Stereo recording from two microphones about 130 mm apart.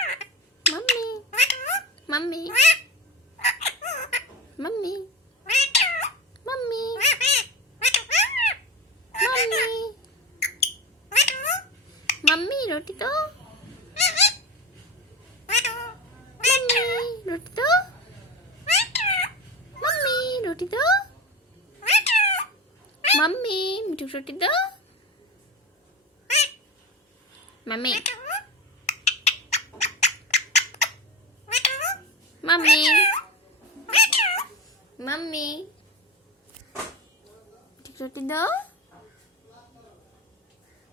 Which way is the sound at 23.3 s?
50° left (ahead or behind).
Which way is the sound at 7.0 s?
55° left (ahead or behind).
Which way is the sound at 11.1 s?
55° left (ahead or behind).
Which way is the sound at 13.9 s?
55° left (ahead or behind).